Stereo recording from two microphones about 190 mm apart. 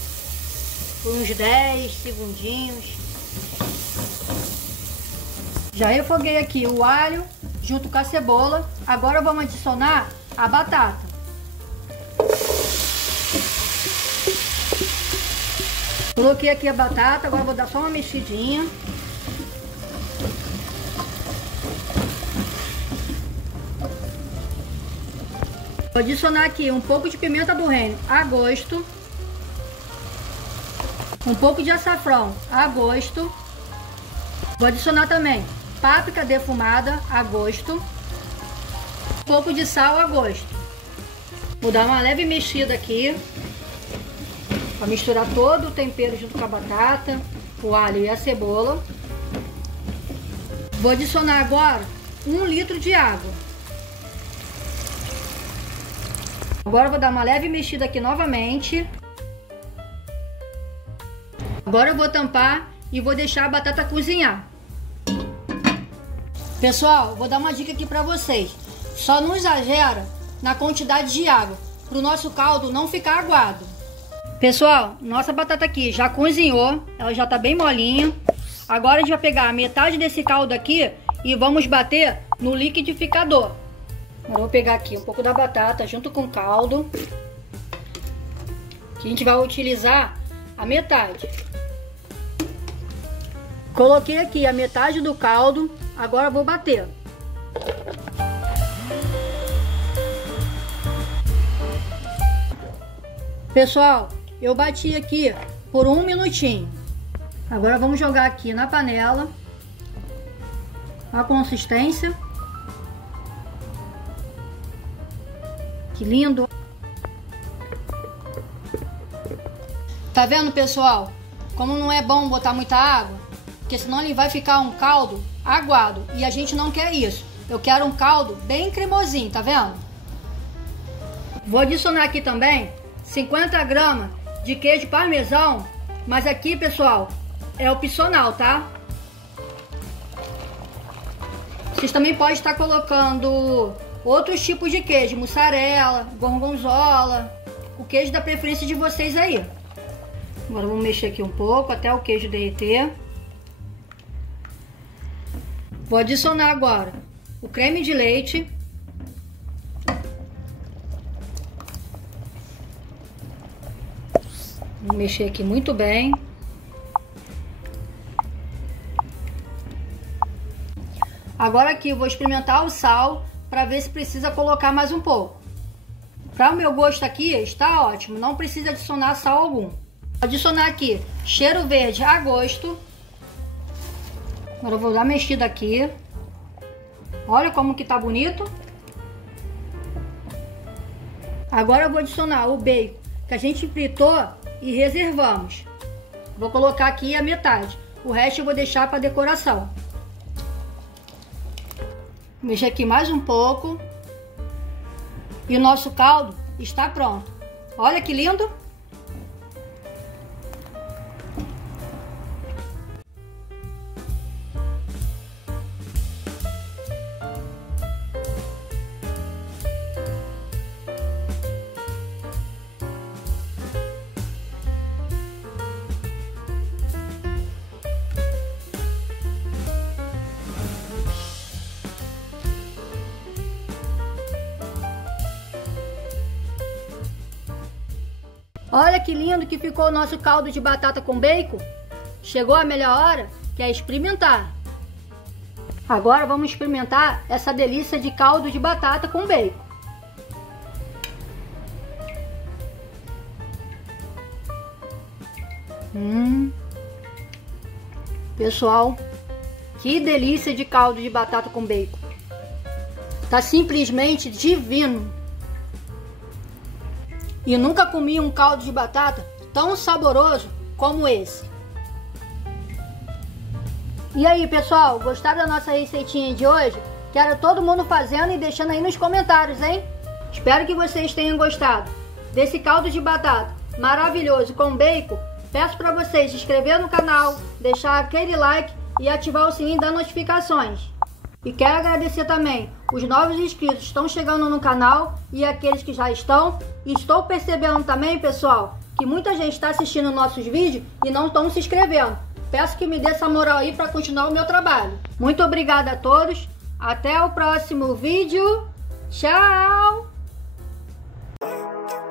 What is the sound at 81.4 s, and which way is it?
A woman's voice, 40° right (ahead or behind).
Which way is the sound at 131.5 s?
55° right (ahead or behind).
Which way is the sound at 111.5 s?
80° right.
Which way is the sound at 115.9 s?
85° right.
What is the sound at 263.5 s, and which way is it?
A woman's voice, 25° left (ahead or behind).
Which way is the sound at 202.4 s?
50° right (ahead or behind).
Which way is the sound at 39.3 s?
60° right (ahead or behind).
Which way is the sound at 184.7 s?
50° right (ahead or behind).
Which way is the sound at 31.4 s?
75° right (ahead or behind).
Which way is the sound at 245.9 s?
10° left (ahead or behind).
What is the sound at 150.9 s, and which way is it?
A woman's voice, 50° right (ahead or behind).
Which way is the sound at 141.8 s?
55° right (ahead or behind).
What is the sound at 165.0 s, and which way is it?
A woman's voice, 55° right (ahead or behind).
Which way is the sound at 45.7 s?
55° right (ahead or behind).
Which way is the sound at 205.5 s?
45° right (ahead or behind).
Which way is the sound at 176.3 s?
55° right (ahead or behind).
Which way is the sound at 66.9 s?
50° right (ahead or behind).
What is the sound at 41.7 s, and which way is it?
Speech, 50° right (ahead or behind).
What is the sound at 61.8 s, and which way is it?
A woman's voice, 55° right (ahead or behind).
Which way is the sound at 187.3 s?
55° right (ahead or behind).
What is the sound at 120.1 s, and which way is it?
A woman's voice, 55° right (ahead or behind).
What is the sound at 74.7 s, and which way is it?
A woman's voice, 5° right (ahead or behind).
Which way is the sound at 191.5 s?
65° right (ahead or behind).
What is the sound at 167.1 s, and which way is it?
Music, centre (ahead or behind).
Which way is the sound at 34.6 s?
80° right.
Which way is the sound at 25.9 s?
80° right.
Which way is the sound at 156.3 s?
50° right (ahead or behind).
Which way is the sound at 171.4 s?
60° right (ahead or behind).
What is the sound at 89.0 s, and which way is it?
Speech, 60° right (ahead or behind).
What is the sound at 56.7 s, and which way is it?
A woman's voice, 55° right (ahead or behind).